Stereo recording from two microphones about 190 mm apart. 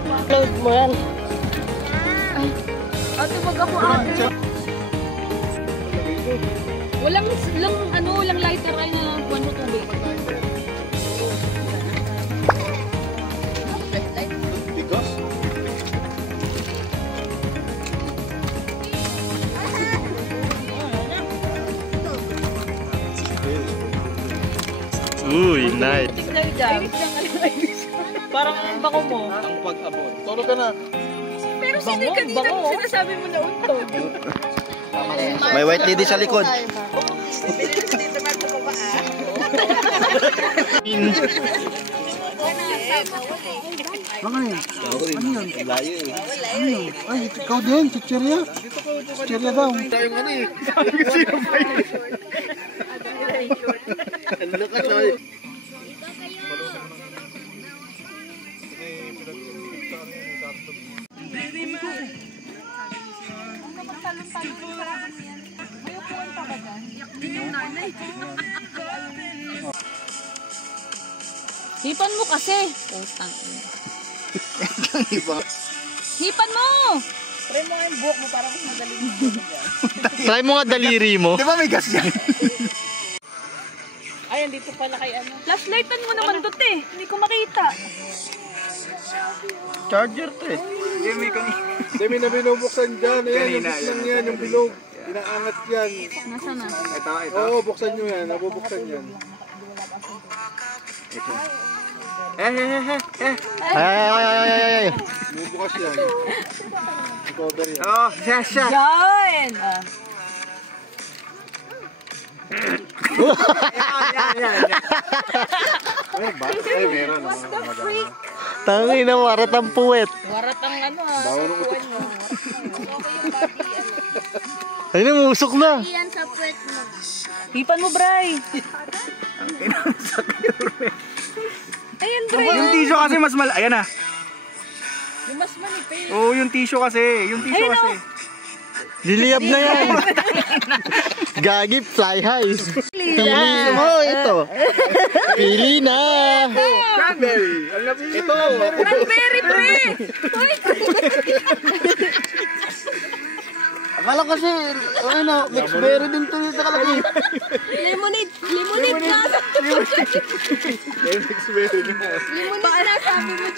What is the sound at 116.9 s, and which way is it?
Chatter, 30° left (ahead or behind).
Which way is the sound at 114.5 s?
10° right (ahead or behind).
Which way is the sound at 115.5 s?
Centre (ahead or behind).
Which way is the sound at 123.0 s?
30° left (ahead or behind).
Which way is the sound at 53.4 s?
55° right (ahead or behind).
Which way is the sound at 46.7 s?
30° right (ahead or behind).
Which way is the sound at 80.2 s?
Centre (ahead or behind).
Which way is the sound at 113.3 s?
25° right (ahead or behind).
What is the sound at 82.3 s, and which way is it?
Music, 45° left (ahead or behind).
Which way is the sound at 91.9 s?
50° left (ahead or behind).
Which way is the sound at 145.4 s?
30° right (ahead or behind).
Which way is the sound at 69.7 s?
50° left (ahead or behind).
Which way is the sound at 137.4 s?
40° left (ahead or behind).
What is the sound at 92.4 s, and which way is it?
A man's voice, 35° left (ahead or behind).